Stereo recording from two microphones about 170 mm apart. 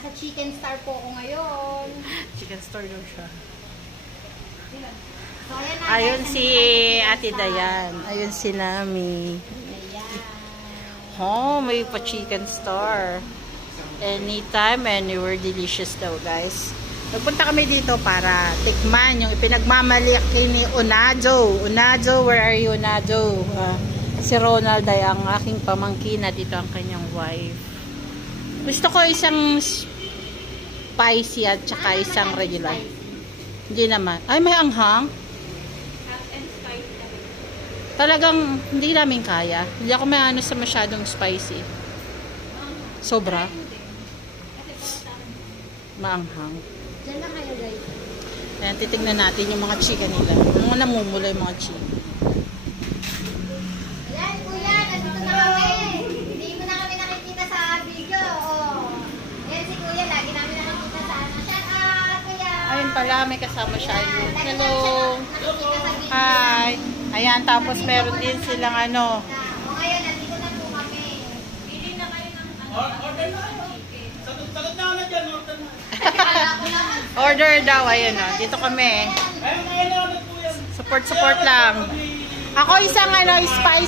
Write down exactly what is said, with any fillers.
Sa Chicken Star po ako ngayon. Chicken Star daw siya. So, ayan na, ayun guys, si Ate Dayan. Ayun si Nami. Oh, may pa Chicken Star. Anytime, anywhere, delicious daw, guys. Nagpunta kami dito para tikman yung ipinagmamalaki ni Unado. Unado, where are you, Unado? Uh, si Ronald ay ang aking pamangkin at ito ang kanyang wife. Gusto ko isang spicy at saka isang regular. Hindi naman. Ay, may anghang? Talagang hindi namin kaya. Hindi ako may ano sa masyadong spicy. Sobra. Maanghang. Diyan lang kayo, guys. Ayan, titignan natin yung mga chika nila. Mga namumula yung mga chika. Ayan, kuya. Nandito na kami. Hindi mo na kami nakikita sa video. Oh. Ayan si kuya. Lagi namin nakikita sa ano. Shout out, kuya. Ayun pala, may kasama siya. Ayan, hello. Hi. Ayan, tapos meron din silang ano. O ngayon, nandito na po kami. Pili na kayo ng ano. Order na kayo. Sagot na ako na dyan. Order na. Order daw, ayun o. Dito kami. Support, support lang. Ako isang ano, spicy.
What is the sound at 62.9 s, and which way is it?
A woman's voice, 5° right (ahead or behind).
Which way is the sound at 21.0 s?
20° left (ahead or behind).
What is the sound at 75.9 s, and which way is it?
A woman's voice, 5° left (ahead or behind).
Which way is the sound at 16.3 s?
15° left (ahead or behind).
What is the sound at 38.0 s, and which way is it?
A woman's voice, 25° left (ahead or behind).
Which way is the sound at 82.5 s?
10° left (ahead or behind).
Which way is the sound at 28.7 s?
15° left (ahead or behind).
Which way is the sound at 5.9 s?
15° right (ahead or behind).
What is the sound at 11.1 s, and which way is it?
Speech, centre (ahead or behind).